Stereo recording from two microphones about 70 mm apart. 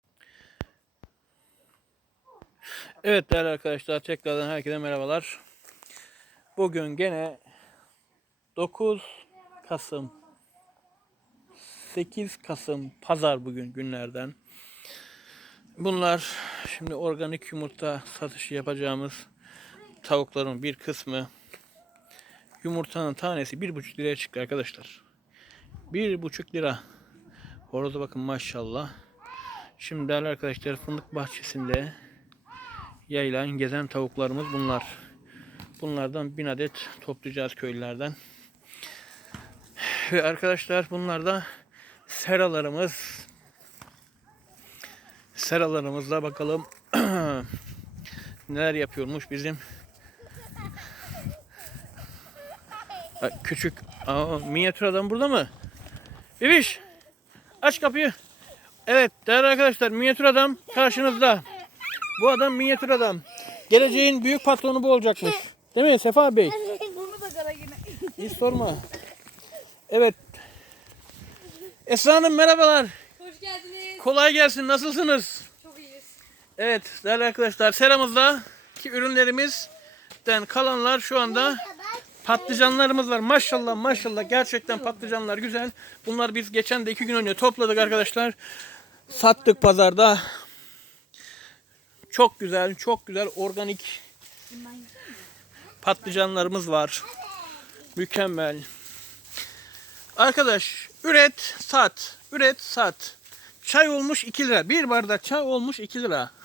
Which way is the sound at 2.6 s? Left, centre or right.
Centre.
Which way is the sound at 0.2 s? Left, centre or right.
Centre.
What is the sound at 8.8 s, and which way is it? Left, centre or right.
Speech, centre.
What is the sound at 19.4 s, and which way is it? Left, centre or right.
Speech, centre.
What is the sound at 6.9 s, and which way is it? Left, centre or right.
Speech, centre.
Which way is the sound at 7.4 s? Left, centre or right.
Centre.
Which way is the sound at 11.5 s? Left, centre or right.
Left.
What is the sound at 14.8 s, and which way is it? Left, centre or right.
Speech, centre.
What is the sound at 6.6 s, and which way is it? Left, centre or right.
A man's voice, centre.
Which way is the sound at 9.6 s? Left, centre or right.
Left.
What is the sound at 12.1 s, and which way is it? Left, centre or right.
A man's voice, left.